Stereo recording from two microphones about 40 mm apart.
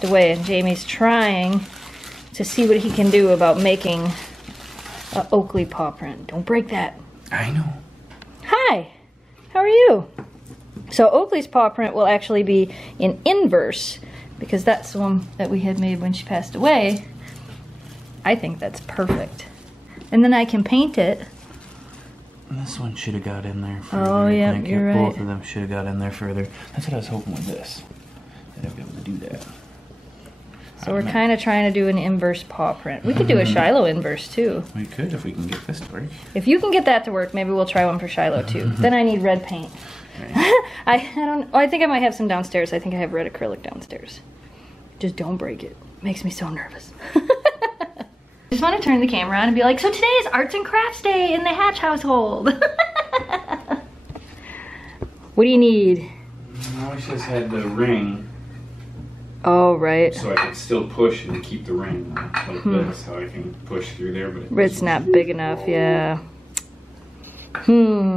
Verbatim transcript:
away, and Jamie's trying to see what he can do about making an Oakley paw print. Don't break that. I know. Hi, how are you? So Oakley's paw print will actually be in inverse, because that's the one that we had made when she passed away. I think that's perfect. And then I can paint it. This one should have got in there further. Oh yeah, you're right. Both of them should have got in there further. That's what I was hoping with this. That I'd be able to do that. So we're kind of trying to do an inverse paw print. We could do a Shiloh inverse too. We could if we can get this to work. If you can get that to work, maybe we'll try one for Shiloh too. Then I need red paint. Right. I, I don't. Oh, I think I might have some downstairs. I think I have red acrylic downstairs. Just don't break it. Makes me so nervous. I just want to turn the camera on and be like, so today is Arts and Crafts Day in the Hatch household. What do you need? I always just had the ring. Oh, right. So I can still push and keep the ring like hmm. this, so I can push through there. But it's not big enough, yeah. Hmm.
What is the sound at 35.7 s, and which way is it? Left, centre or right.
Speech, centre.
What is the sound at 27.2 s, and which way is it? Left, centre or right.
Speech, centre.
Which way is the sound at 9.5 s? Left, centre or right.
Centre.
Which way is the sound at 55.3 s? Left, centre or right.
Centre.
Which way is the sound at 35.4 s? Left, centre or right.
Centre.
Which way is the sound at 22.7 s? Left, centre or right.
Centre.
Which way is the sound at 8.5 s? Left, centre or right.
Centre.